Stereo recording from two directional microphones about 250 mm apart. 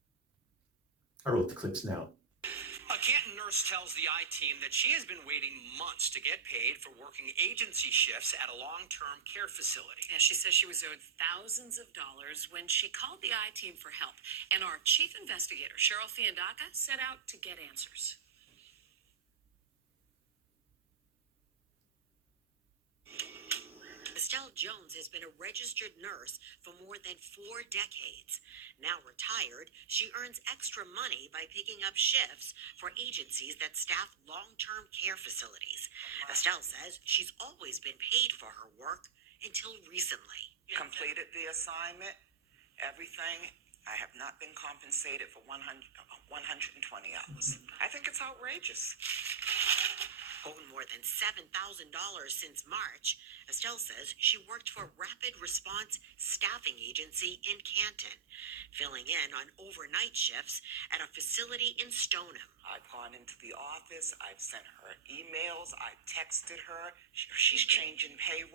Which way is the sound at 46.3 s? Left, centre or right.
Centre.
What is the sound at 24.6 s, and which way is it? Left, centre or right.
Speech, centre.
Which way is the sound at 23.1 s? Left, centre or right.
Centre.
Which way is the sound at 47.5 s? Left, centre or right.
Centre.